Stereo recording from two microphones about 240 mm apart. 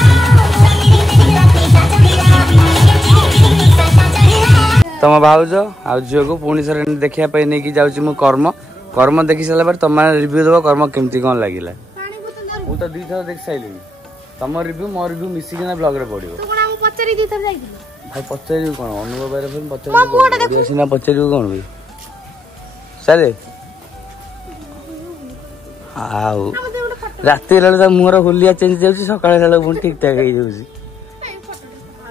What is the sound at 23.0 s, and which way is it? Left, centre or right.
Speech, centre.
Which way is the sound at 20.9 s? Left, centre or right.
Centre.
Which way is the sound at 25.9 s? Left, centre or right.
Centre.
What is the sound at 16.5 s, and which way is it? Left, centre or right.
Music, right.